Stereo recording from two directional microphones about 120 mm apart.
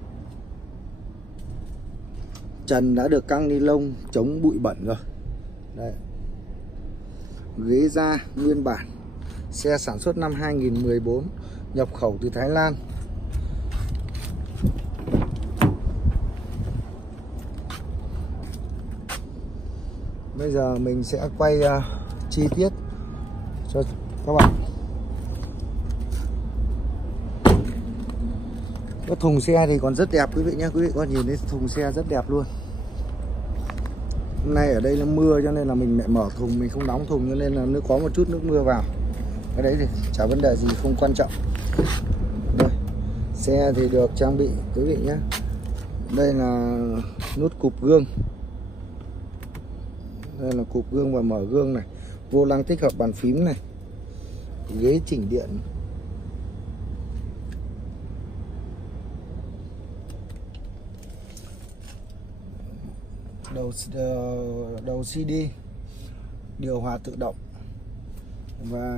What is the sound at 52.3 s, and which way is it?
Speech, 70° right (ahead or behind).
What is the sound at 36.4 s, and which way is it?
Speech, centre (ahead or behind).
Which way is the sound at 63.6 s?
90° right.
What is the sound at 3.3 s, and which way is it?
Speech, 40° right (ahead or behind).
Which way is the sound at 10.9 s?
Centre (ahead or behind).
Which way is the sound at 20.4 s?
15° left (ahead or behind).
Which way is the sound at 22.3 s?
35° left (ahead or behind).